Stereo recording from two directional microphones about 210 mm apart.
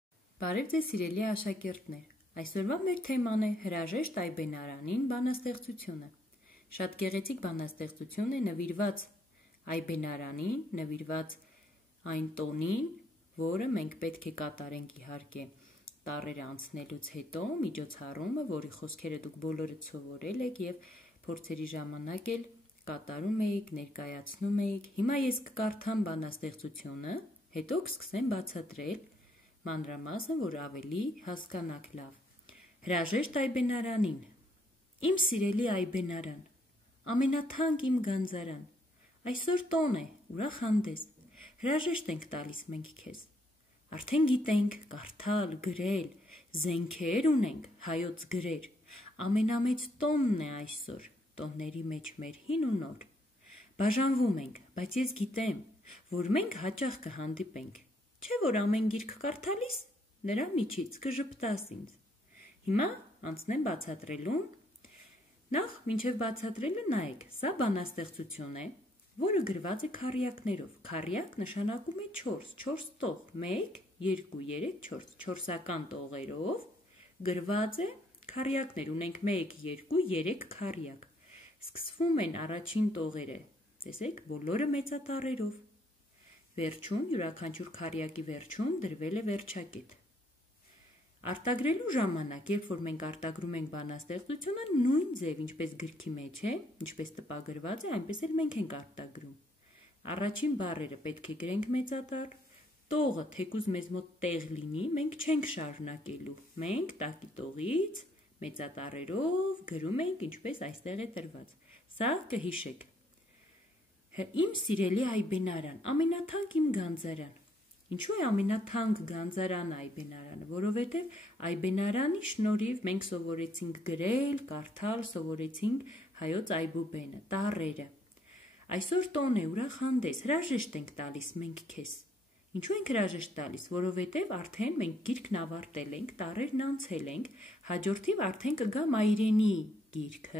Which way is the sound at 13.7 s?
45° left (ahead or behind).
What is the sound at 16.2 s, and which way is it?
Speech, 40° left (ahead or behind).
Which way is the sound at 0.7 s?
45° left (ahead or behind).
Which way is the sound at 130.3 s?
35° left (ahead or behind).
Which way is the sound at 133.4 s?
35° left (ahead or behind).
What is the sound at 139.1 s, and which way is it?
Speech, 65° left (ahead or behind).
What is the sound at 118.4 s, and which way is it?
A woman's voice, 30° left (ahead or behind).